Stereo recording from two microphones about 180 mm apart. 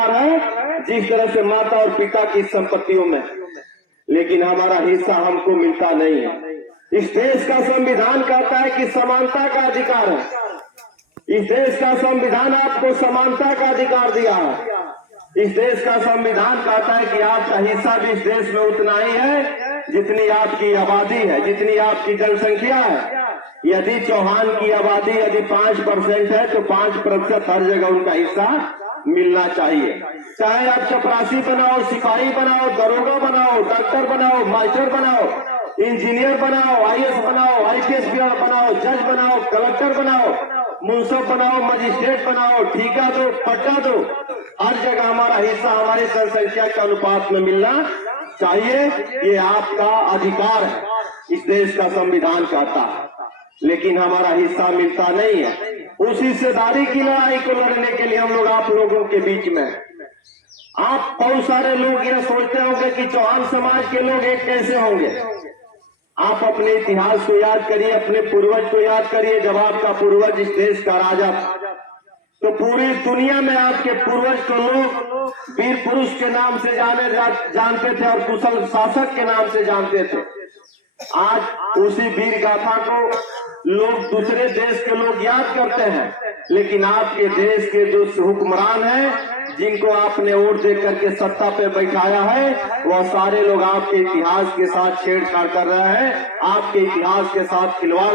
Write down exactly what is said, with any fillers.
जिस तरह से माता और पिता की संपत्तियों में, लेकिन हमारा हिस्सा हमको मिलता नहीं है। इस देश का संविधान कहता है कि समानता का अधिकार है। इस देश का संविधान आपको समानता का अधिकार दिया है। इस देश का संविधान कहता है कि आपका हिस्सा भी इस देश में उतना ही है जितनी आपकी आबादी है, जितनी आपकी जनसंख्या है। यदि चौहान की आबादी यदि पांच परसेंट है तो पांच प्रतिशत हर जगह उनका हिस्सा मिलना चाहिए। चाहे आप चपरासी बनाओ, सिपाही बनाओ, दरोगा बनाओ, डॉक्टर बनाओ, मास्टर बनाओ, इंजीनियर बनाओ, आई ए एस बनाओ, आई पी एस बनाओ, जज बनाओ, कलेक्टर बनाओ, मुंसफ बनाओ, मजिस्ट्रेट बनाओ, ठीका दो, पट्टा दो, हर जगह हमारा हिस्सा हमारी जनसंख्या के अनुपात में मिलना चाहिए। ये आपका अधिकार है, इस देश का संविधान कहता है, लेकिन हमारा हिस्सा मिलता नहीं है। उस हिस्सेदारी की लड़ाई को लड़ने के लिए हम लोग आप लोगों के बीच में, आप बहुत सारे लोग यह सोचते होंगे कि चौहान समाज के लोग एक कैसे होंगे। आप अपने इतिहास को याद करिए, अपने पूर्वज को याद करिए। जब आपका पूर्वज इस देश का राजा था तो पूरी दुनिया में आपके पूर्वज को लोग वीर पुरुष के नाम से जाने जा, जानते थे और कुशल शासक के नाम से जानते थे। आज उसी वीर गाथा को लोग दूसरे देश के लोग याद करते हैं, लेकिन आपके देश के जो हुक्मरान हैं, जिनको आपने वोट दे करके सत्ता पे बैठाया है, वह सारे लोग आपके इतिहास के साथ छेड़छाड़ कर रहे हैं, आपके इतिहास के साथ खिलवाड़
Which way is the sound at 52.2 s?
50° right (ahead or behind).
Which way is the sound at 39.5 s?
35° right (ahead or behind).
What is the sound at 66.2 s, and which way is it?
A man's voice, 40° right (ahead or behind).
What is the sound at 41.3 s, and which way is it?
A man's voice, 45° right (ahead or behind).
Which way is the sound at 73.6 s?
35° right (ahead or behind).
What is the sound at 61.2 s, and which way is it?
A man's voice, 40° right (ahead or behind).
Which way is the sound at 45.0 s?
35° right (ahead or behind).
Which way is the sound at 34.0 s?
40° right (ahead or behind).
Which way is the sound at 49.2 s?
35° right (ahead or behind).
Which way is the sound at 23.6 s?
35° right (ahead or behind).